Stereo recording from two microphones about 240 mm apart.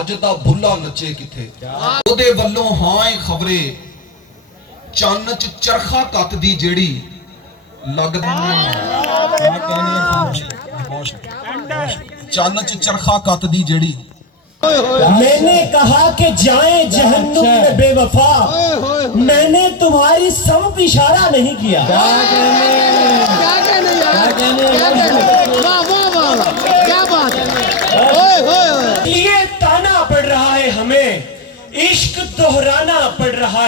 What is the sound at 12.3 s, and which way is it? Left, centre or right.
A man's voice, left.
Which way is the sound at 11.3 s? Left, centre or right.
Left.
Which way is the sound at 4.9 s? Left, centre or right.
Left.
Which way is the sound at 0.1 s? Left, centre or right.
Left.